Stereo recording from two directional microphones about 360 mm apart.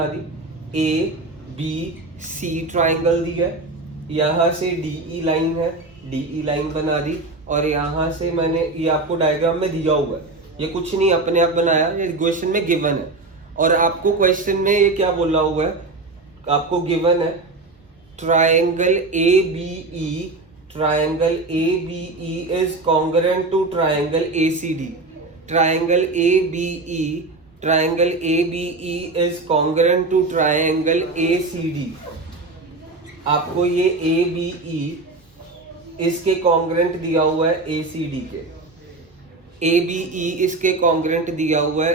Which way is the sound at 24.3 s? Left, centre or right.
Centre.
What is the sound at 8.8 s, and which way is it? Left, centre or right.
A man's voice, centre.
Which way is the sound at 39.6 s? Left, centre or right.
Centre.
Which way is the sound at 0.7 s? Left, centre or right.
Centre.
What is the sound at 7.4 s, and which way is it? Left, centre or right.
Speech, centre.